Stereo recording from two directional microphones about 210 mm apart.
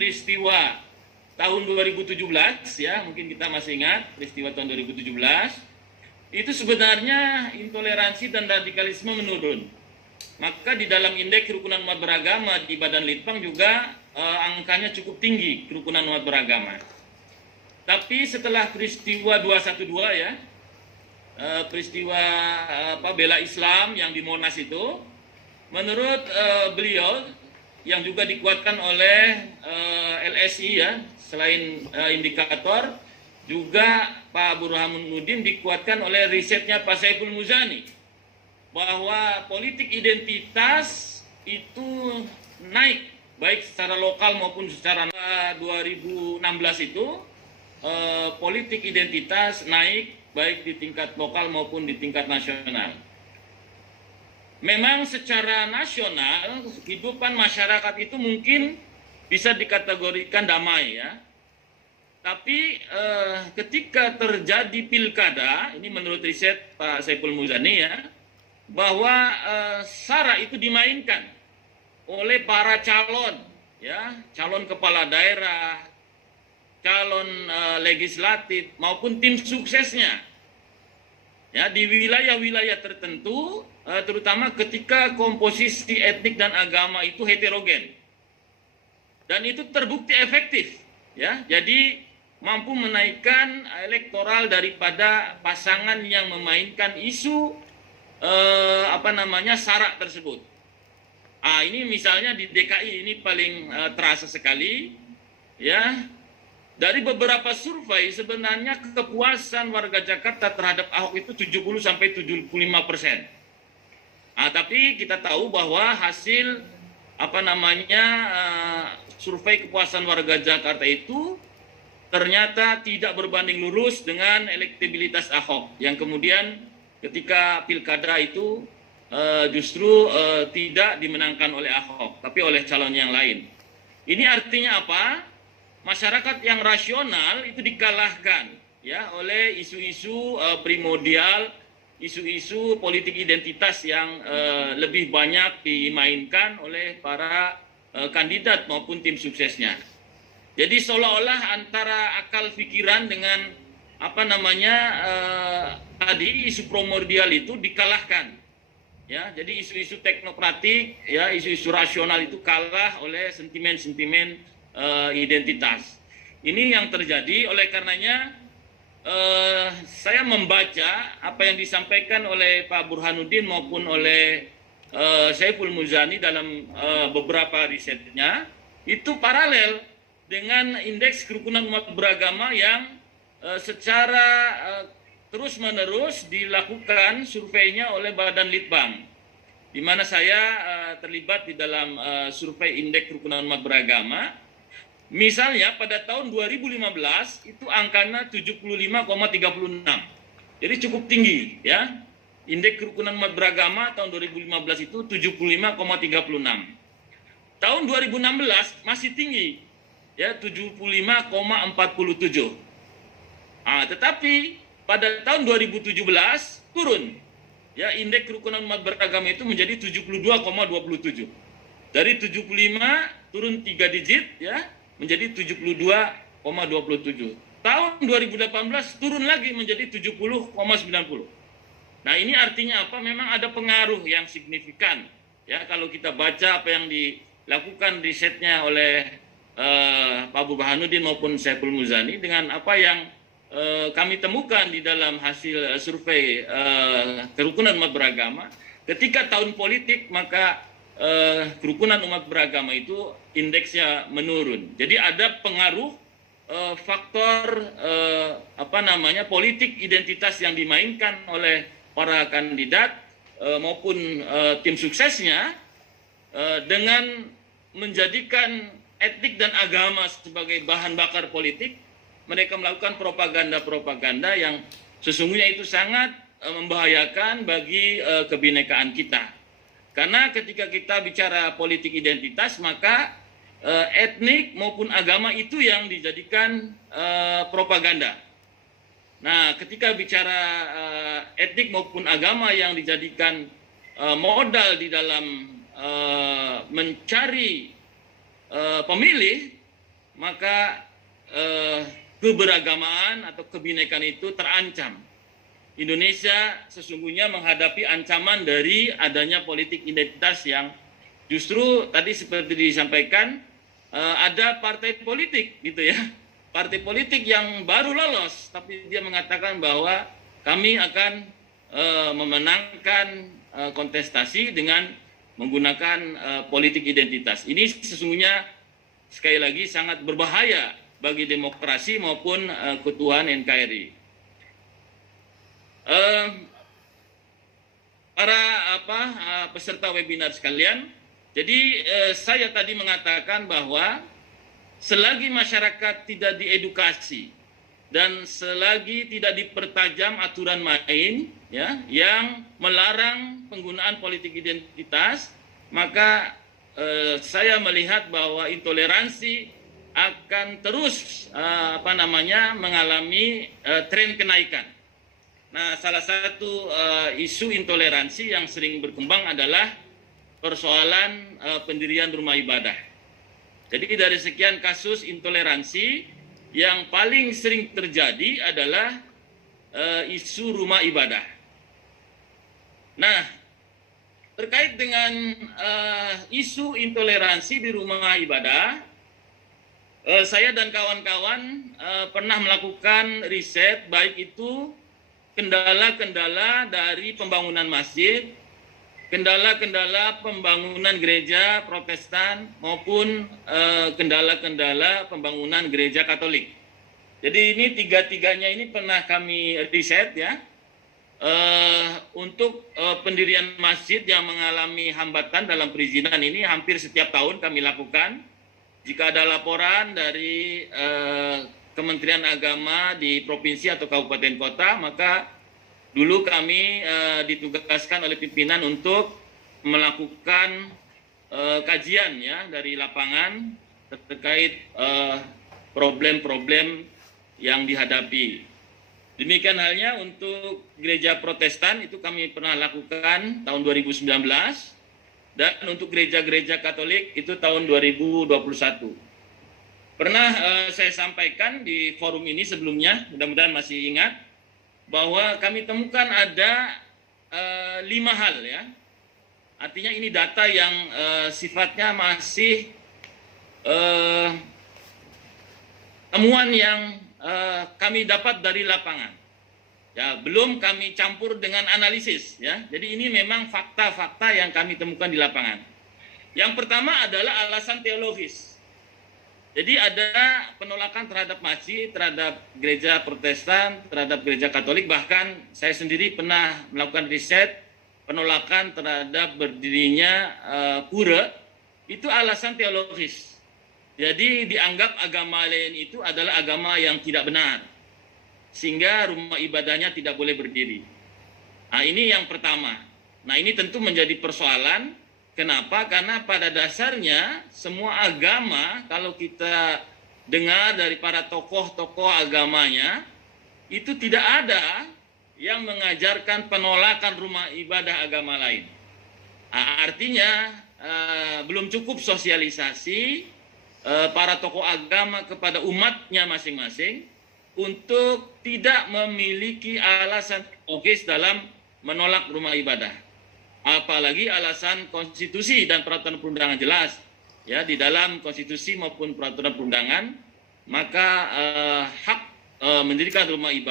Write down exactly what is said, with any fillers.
peristiwa tahun dua ribu tujuh belas, ya, mungkin kita masih ingat peristiwa tahun dua ribu tujuh belas, itu sebenarnya intoleransi dan radikalisme menurun. Maka di dalam indeks kerukunan umat beragama di Badan Litbang juga eh, angkanya cukup tinggi, kerukunan umat beragama. Tapi setelah peristiwa dua satu dua, ya, eh, peristiwa apa, bela Islam yang di Monas itu, menurut eh, beliau yang juga dikuatkan oleh uh, L S I, ya, selain uh, indikator, juga Pak Burhanuddin dikuatkan oleh risetnya Pak Saiful Muzani, bahwa politik identitas itu naik, baik secara lokal maupun secara dua ribu enam belas itu, uh, politik identitas naik, baik di tingkat lokal maupun di tingkat nasional. Memang secara nasional, kehidupan masyarakat itu mungkin bisa dikategorikan damai, ya. Tapi eh, ketika terjadi pilkada, ini menurut riset Pak Saiful Muzani, ya, bahwa eh, SARA itu dimainkan oleh para calon, ya, calon kepala daerah, calon eh, legislatif maupun tim suksesnya, ya, di wilayah-wilayah tertentu, terutama ketika komposisi etnik dan agama itu heterogen, dan itu terbukti efektif, ya. Jadi mampu menaikkan elektoral daripada pasangan yang memainkan isu eh, apa namanya SARA tersebut. Ah, ini misalnya di D K I ini paling eh, terasa sekali, ya. Dari beberapa survei sebenarnya kepuasan warga Jakarta terhadap Ahok itu tujuh puluh sampai tujuh puluh lima persen. Nah, tapi kita tahu bahwa hasil apa namanya uh, survei kepuasan warga Jakarta itu ternyata tidak berbanding lurus dengan elektabilitas Ahok, yang kemudian ketika pilkada itu uh, justru uh, tidak dimenangkan oleh Ahok, tapi oleh calon yang lain. Ini artinya apa? Masyarakat yang rasional itu dikalahkan, ya, oleh isu-isu uh, primordial, isu-isu politik identitas yang uh, lebih banyak dimainkan oleh para uh, kandidat maupun tim suksesnya. Jadi seolah-olah antara akal pikiran dengan apa namanya uh, tadi isu primordial itu dikalahkan, ya. Jadi isu-isu teknokratik, ya, isu-isu rasional itu kalah oleh sentimen-sentimen uh, identitas. Ini yang terjadi. Oleh karenanya Uh, saya membaca apa yang disampaikan oleh Pak Burhanuddin maupun oleh uh, Saiful Muzani dalam uh, beberapa risetnya, itu paralel dengan indeks kerukunan umat beragama yang uh, secara uh, terus-menerus dilakukan surveinya oleh Badan Litbang, di mana saya uh, terlibat di dalam uh, survei indeks kerukunan umat beragama. Misalnya pada tahun dua ribu lima belas itu angkanya tujuh puluh lima koma tiga puluh enam. Jadi cukup tinggi, ya. Indeks kerukunan umat beragama tahun dua ribu lima belas itu tujuh puluh lima koma tiga puluh enam. Tahun dua ribu enam belas masih tinggi, ya, tujuh puluh lima koma empat puluh tujuh. Ah, tetapi pada tahun dua ribu tujuh belas turun. Ya, indeks kerukunan umat beragama itu menjadi tujuh puluh dua koma dua puluh tujuh. Dari tujuh puluh lima turun tiga digit, ya, menjadi tujuh puluh dua koma dua puluh tujuh. Tahun dua ribu delapan belas turun lagi menjadi tujuh puluh koma sembilan puluh. Nah, ini artinya apa? Memang ada pengaruh yang signifikan, ya, kalau kita baca apa yang dilakukan risetnya oleh uh, Pak Burhanuddin maupun Saiful Muzani dengan apa yang uh, kami temukan di dalam hasil survei uh, kerukunan umat beragama. Ketika tahun politik, maka Uh, kerukunan umat beragama itu indeksnya menurun. Jadi ada pengaruh uh, faktor uh, apa namanya politik identitas yang dimainkan oleh para kandidat uh, maupun uh, tim suksesnya uh, dengan menjadikan etnik dan agama sebagai bahan bakar politik. Mereka melakukan propaganda-propaganda yang sesungguhnya itu sangat uh, membahayakan bagi uh, kebinekaan kita. Karena ketika kita bicara politik identitas, maka eh, etnik maupun agama itu yang dijadikan eh, propaganda. Nah, ketika bicara uh, etnik maupun agama yang dijadikan uh, modal di dalam uh, mencari uh, pemilih, maka uh, keberagamaan atau kebinekaan itu terancam. Indonesia sesungguhnya menghadapi ancaman dari adanya politik identitas yang justru tadi seperti disampaikan uh, ada partai politik gitu ya. Partai politik yang baru lolos, tapi dia mengatakan bahwa kami akan uh, memenangkan uh, kontestasi dengan menggunakan uh, politik identitas. Ini sesungguhnya sekali lagi sangat berbahaya bagi demokrasi maupun uh, keutuhan N K R I. Uh, para apa uh, peserta webinar sekalian, jadi uh, saya tadi mengatakan bahwa selagi masyarakat tidak diedukasi dan selagi tidak dipertajam aturan main ya yang melarang penggunaan politik identitas, maka eh, saya melihat bahwa intoleransi akan terus eh, apa namanya mengalami eh, tren kenaikan. Nah, salah satu eh, isu intoleransi yang sering berkembang adalah persoalan eh, pendirian rumah ibadah. Jadi dari sekian kasus intoleransi yang paling sering terjadi adalah uh, isu rumah ibadah. Nah, terkait dengan uh, isu intoleransi di rumah ibadah, uh, saya dan kawan-kawan uh, pernah melakukan riset, baik itu kendala-kendala dari pembangunan masjid, kendala-kendala pembangunan gereja Protestan maupun kendala-kendala uh, pembangunan gereja Katolik. Jadi ini tiga-tiganya ini pernah kami riset ya. Uh, untuk uh, pendirian masjid yang mengalami hambatan dalam perizinan ini hampir setiap tahun kami lakukan. Jika ada laporan dari uh, Kementerian Agama di provinsi atau kabupaten kota, maka dulu kami uh, ditugaskan oleh pimpinan untuk melakukan uh, kajian ya dari lapangan terkait problem-problem uh, yang dihadapi. Demikian halnya untuk gereja Protestan itu kami pernah lakukan tahun dua ribu sembilan belas dan untuk gereja-gereja Katolik itu tahun dua ribu dua puluh satu. Pernah uh, saya sampaikan di forum ini sebelumnya, mudah-mudahan masih ingat, bahwa kami temukan ada uh, lima hal ya. Artinya ini data yang uh, sifatnya masih uh, temuan yang uh, kami dapat dari lapangan. Ya, belum kami campur dengan analisis ya. Jadi ini memang fakta-fakta yang kami temukan di lapangan. Yang pertama adalah alasan teologis. Jadi ada penolakan terhadap masjid, terhadap gereja Protestan, terhadap gereja Katolik. Bahkan saya sendiri pernah melakukan riset penolakan terhadap berdirinya uh, pura. Itu alasan teologis. Jadi dianggap agama lain itu adalah agama yang tidak benar. Sehingga rumah ibadahnya tidak boleh berdiri. Nah, ini yang pertama. Nah, ini tentu menjadi persoalan. Kenapa? Karena pada dasarnya semua agama, kalau kita dengar dari para tokoh-tokoh agamanya, itu tidak ada yang mengajarkan penolakan rumah ibadah agama lain. Nah, artinya uh, belum cukup sosialisasi uh, para tokoh agama kepada umatnya masing-masing untuk tidak memiliki alasan teologis dalam menolak rumah ibadah. Apalagi alasan konstitusi dan peraturan perundangan jelas ya, di dalam konstitusi maupun peraturan perundangan, maka uh, hak uh, mendirikan rumah ibadah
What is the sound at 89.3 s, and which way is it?
A man's voice, 50° right (ahead or behind).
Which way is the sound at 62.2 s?
50° right (ahead or behind).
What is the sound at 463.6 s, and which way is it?
A man's voice, 50° right (ahead or behind).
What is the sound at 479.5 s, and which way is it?
A man's voice, 50° right (ahead or behind).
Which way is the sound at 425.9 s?
50° right (ahead or behind).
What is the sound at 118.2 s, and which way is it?
Speech, 50° right (ahead or behind).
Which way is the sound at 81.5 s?
50° right (ahead or behind).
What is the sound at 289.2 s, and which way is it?
A man's voice, 50° right (ahead or behind).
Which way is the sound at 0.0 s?
55° right (ahead or behind).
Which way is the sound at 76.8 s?
50° right (ahead or behind).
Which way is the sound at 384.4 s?
50° right (ahead or behind).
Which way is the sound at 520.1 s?
50° right (ahead or behind).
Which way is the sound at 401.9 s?
50° right (ahead or behind).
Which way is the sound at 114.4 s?
50° right (ahead or behind).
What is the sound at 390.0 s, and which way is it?
A man's voice, 50° right (ahead or behind).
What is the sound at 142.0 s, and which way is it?
A man's voice, 50° right (ahead or behind).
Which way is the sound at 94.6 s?
50° right (ahead or behind).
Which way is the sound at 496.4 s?
50° right (ahead or behind).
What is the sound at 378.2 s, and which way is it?
A man's voice, 50° right (ahead or behind).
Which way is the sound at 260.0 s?
50° right (ahead or behind).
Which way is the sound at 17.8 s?
50° right (ahead or behind).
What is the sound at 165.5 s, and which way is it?
A man's voice, 50° right (ahead or behind).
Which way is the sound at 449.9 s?
50° right (ahead or behind).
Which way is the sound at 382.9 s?
50° right (ahead or behind).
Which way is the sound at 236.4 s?
50° right (ahead or behind).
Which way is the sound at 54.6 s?
50° right (ahead or behind).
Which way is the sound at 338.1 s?
50° right (ahead or behind).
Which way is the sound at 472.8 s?
50° right (ahead or behind).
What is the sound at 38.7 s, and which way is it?
A man's voice, 50° right (ahead or behind).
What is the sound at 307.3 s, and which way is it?
A man's voice, 50° right (ahead or behind).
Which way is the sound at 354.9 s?
55° right (ahead or behind).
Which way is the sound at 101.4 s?
50° right (ahead or behind).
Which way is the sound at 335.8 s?
50° right (ahead or behind).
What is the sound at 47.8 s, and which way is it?
A man's voice, 50° right (ahead or behind).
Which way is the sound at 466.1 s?
50° right (ahead or behind).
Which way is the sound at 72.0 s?
50° right (ahead or behind).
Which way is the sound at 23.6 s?
50° right (ahead or behind).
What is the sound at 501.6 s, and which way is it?
A man's voice, 50° right (ahead or behind).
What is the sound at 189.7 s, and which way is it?
A man's voice, 50° right (ahead or behind).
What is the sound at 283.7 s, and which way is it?
A man's voice, 50° right (ahead or behind).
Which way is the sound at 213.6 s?
50° right (ahead or behind).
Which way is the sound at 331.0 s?
50° right (ahead or behind).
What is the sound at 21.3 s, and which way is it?
A man's voice, 50° right (ahead or behind).